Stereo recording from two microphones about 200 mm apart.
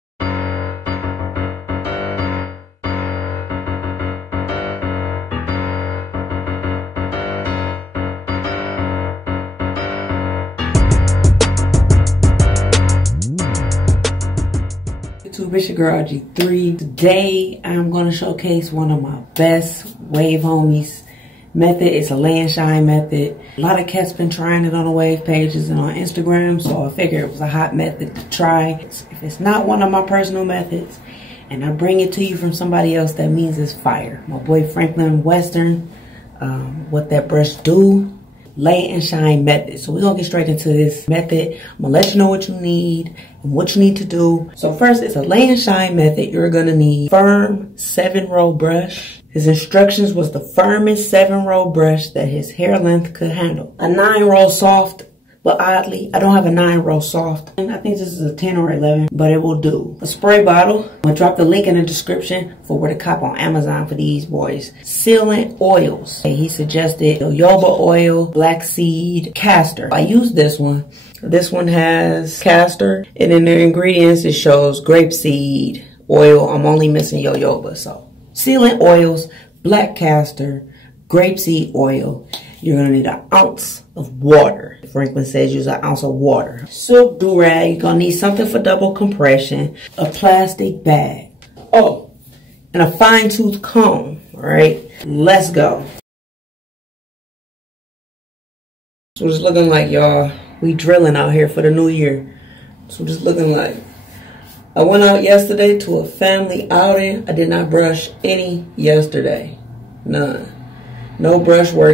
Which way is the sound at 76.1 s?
Centre (ahead or behind).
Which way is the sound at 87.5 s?
Centre (ahead or behind).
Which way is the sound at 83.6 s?
Centre (ahead or behind).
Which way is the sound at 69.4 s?
10° left (ahead or behind).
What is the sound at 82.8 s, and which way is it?
Speech, 10° left (ahead or behind).